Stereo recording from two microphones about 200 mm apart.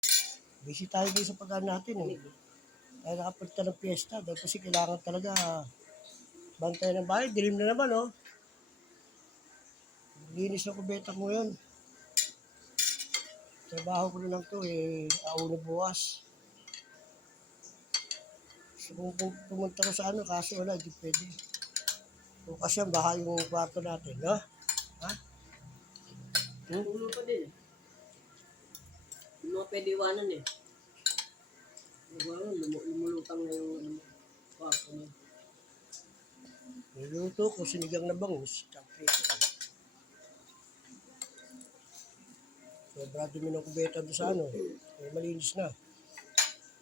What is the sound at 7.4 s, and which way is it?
Speech, 20° left (ahead or behind).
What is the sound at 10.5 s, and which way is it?
Speech, 25° right (ahead or behind).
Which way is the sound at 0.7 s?
15° right (ahead or behind).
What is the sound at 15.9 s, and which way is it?
Speech, 50° right (ahead or behind).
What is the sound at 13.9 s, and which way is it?
Speech, 25° right (ahead or behind).